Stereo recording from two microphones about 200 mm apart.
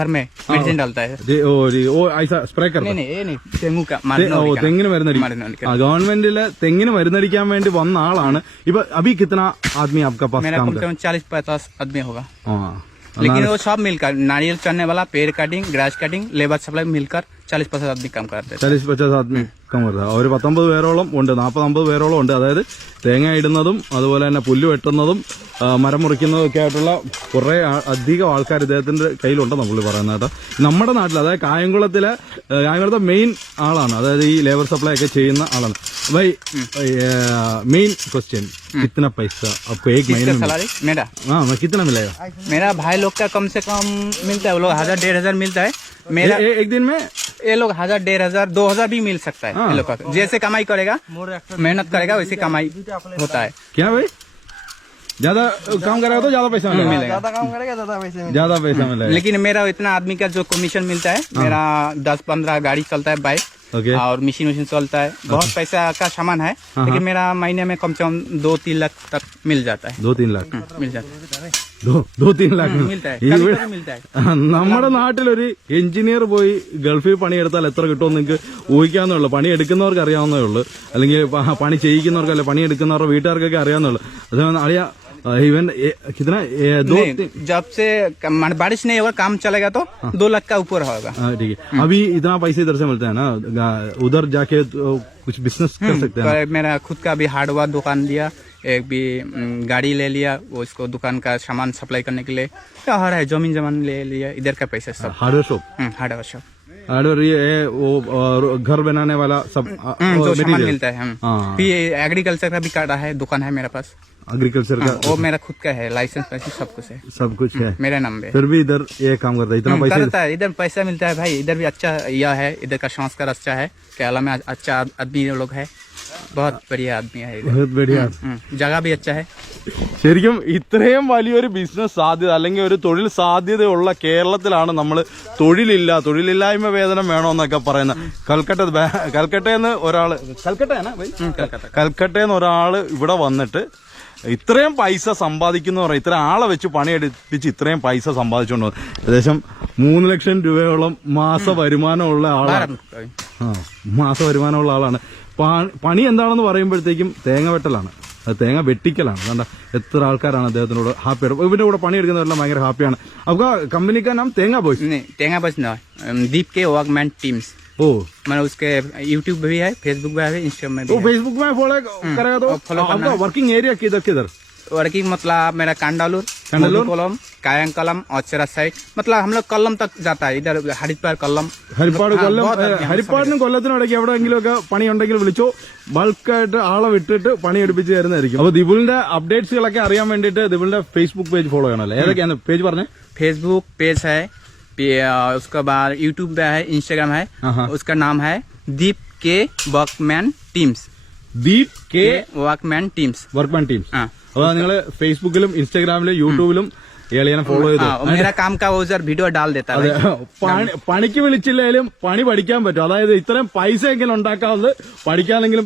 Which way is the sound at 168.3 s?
Centre (ahead or behind).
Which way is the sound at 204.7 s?
30° right (ahead or behind).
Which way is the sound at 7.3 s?
20° left (ahead or behind).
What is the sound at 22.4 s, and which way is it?
Speech, 30° right (ahead or behind).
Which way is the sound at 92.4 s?
30° right (ahead or behind).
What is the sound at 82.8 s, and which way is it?
A man's voice, 30° right (ahead or behind).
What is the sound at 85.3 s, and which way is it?
Speech, 30° right (ahead or behind).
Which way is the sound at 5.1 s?
Centre (ahead or behind).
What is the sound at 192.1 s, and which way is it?
A man's voice, 30° right (ahead or behind).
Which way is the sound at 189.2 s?
30° right (ahead or behind).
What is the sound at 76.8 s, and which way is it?
A man's voice, 30° right (ahead or behind).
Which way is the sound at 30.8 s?
30° right (ahead or behind).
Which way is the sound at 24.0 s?
30° right (ahead or behind).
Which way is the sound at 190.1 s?
30° right (ahead or behind).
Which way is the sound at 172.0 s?
Centre (ahead or behind).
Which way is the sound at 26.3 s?
Centre (ahead or behind).